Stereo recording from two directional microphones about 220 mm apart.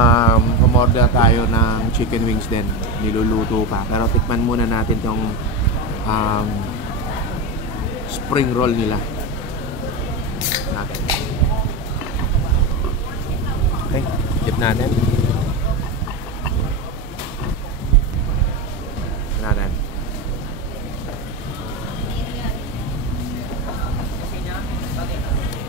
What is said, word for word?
Um, umorder tayo ng chicken wings din. Niluluto pa. Pero tikman muna natin tong um, spring roll nila. Natin. Okay, dip natin. Natin.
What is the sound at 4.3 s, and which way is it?
Speech, 20° left (ahead or behind).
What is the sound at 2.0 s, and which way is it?
Speech, 25° left (ahead or behind).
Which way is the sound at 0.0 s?
20° left (ahead or behind).